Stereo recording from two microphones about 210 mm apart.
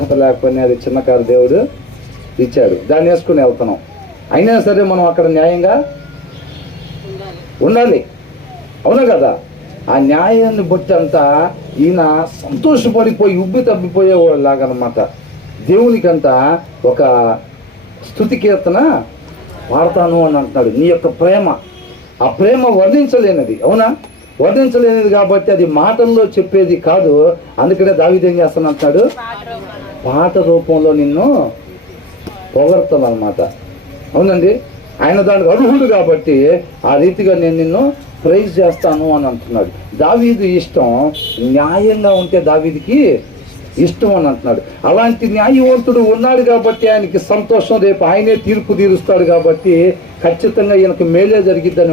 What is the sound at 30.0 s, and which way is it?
Speech, 40° left (ahead or behind).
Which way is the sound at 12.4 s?
45° left (ahead or behind).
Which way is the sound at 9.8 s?
40° left (ahead or behind).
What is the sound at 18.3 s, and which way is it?
A man's voice, 45° left (ahead or behind).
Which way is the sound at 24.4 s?
50° left (ahead or behind).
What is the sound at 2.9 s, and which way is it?
Speech, 45° left (ahead or behind).